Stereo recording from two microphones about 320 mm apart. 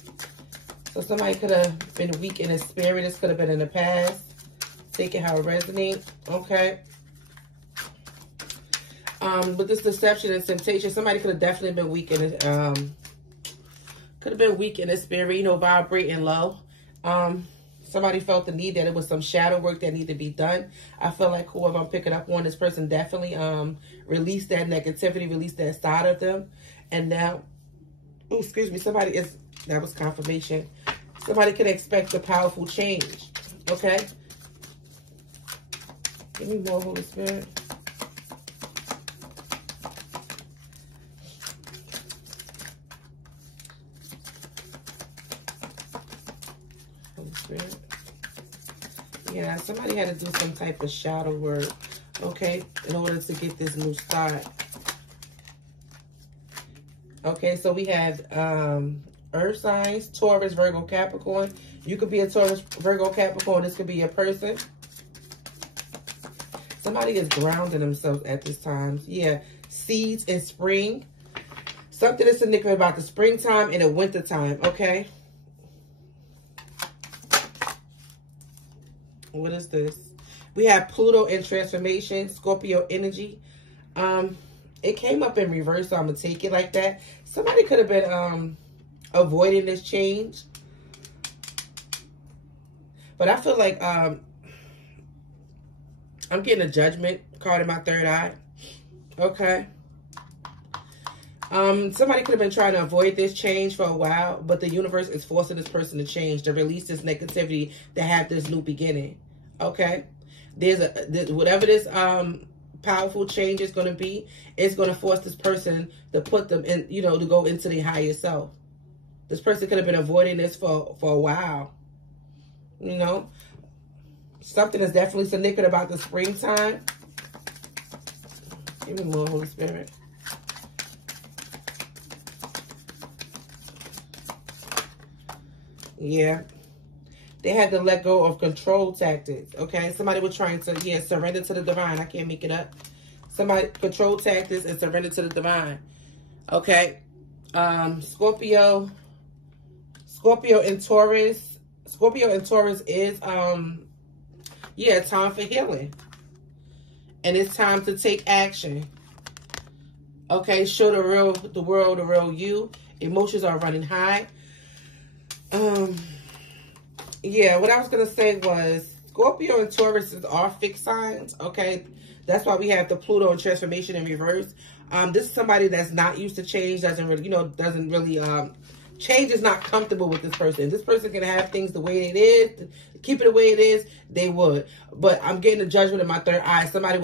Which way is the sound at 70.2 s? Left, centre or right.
Centre.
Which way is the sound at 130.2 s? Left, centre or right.
Centre.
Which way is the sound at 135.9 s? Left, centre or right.
Right.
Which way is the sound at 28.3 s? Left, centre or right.
Right.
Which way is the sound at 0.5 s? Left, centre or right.
Centre.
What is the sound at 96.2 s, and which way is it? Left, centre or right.
Speech, right.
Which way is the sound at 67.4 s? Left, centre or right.
Right.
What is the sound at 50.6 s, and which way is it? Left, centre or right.
Speech, centre.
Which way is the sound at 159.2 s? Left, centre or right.
Centre.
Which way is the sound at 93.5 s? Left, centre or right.
Right.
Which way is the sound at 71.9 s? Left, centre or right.
Right.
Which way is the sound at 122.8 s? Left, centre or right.
Right.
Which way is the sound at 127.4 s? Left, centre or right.
Centre.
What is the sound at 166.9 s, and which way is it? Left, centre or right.
Speech, right.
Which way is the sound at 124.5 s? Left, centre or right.
Right.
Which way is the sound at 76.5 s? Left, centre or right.
Centre.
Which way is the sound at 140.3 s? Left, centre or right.
Right.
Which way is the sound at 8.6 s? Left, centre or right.
Centre.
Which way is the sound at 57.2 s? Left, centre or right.
Right.